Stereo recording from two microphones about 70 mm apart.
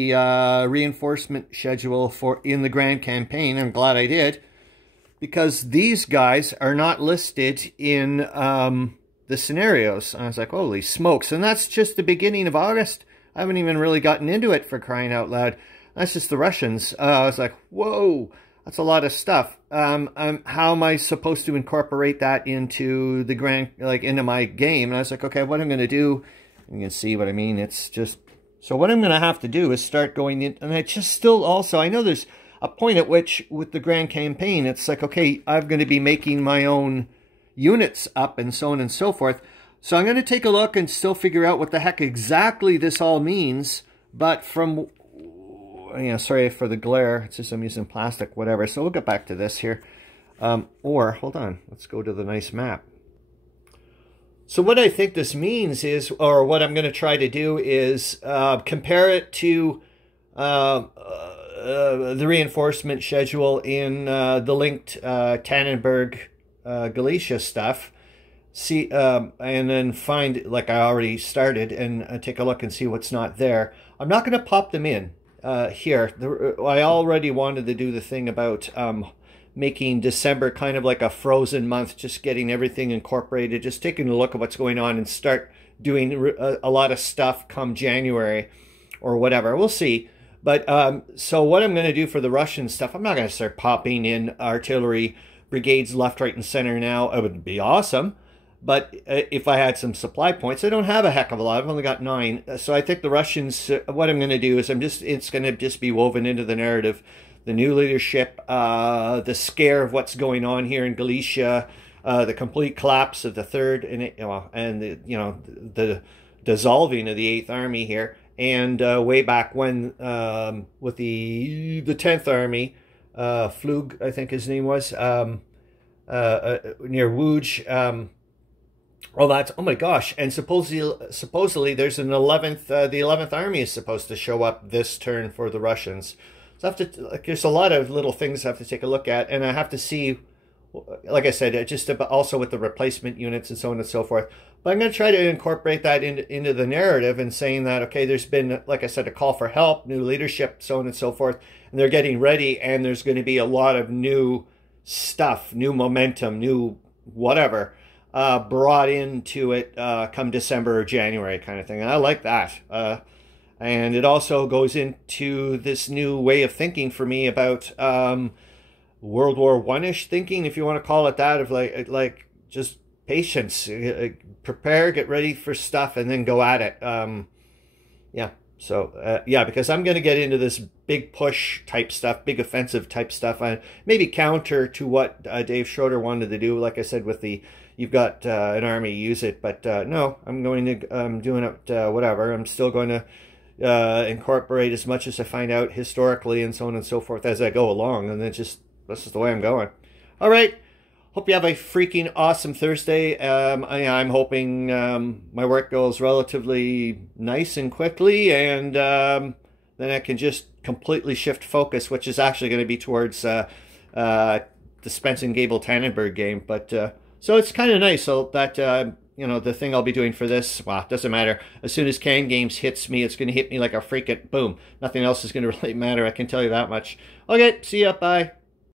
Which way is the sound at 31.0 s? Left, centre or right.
Right.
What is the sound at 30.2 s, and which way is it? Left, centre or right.
Speech, right.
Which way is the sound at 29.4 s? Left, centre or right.
Right.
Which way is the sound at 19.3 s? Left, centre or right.
Right.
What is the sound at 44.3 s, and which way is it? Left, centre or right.
Speech, right.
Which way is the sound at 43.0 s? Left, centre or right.
Right.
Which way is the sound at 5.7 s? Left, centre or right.
Right.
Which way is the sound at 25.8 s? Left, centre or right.
Right.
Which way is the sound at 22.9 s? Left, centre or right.
Right.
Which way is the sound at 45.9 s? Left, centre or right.
Right.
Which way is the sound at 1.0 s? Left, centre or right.
Right.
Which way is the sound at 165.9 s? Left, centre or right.
Centre.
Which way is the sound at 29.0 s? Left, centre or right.
Right.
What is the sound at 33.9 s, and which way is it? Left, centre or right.
Speech, right.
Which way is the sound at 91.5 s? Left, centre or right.
Centre.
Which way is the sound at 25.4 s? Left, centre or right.
Right.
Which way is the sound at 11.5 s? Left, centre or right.
Right.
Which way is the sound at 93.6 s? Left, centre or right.
Centre.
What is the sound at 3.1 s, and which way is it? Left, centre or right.
Speech, right.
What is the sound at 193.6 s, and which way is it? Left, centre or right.
Speech, centre.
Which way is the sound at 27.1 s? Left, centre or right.
Right.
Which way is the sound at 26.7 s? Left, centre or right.
Right.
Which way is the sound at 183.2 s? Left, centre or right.
Right.